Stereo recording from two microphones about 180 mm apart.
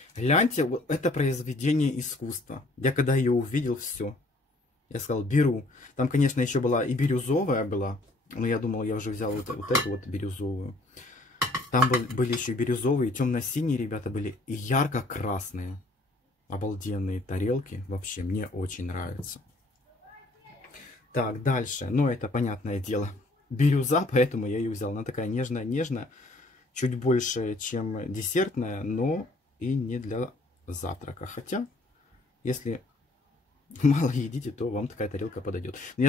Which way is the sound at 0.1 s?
40° left (ahead or behind).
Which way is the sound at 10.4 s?
45° left (ahead or behind).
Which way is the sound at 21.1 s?
45° left (ahead or behind).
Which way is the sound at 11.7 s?
45° left (ahead or behind).